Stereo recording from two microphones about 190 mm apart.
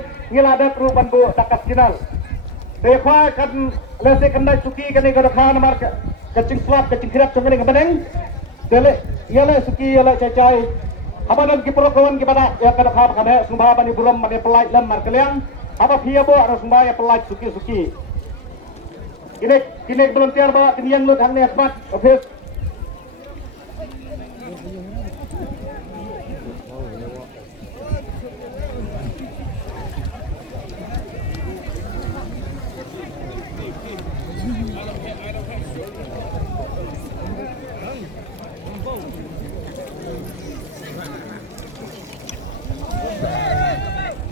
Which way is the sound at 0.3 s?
45° left (ahead or behind).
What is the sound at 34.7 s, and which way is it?
Run, 35° left (ahead or behind).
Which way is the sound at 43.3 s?
70° left (ahead or behind).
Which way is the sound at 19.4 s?
50° left (ahead or behind).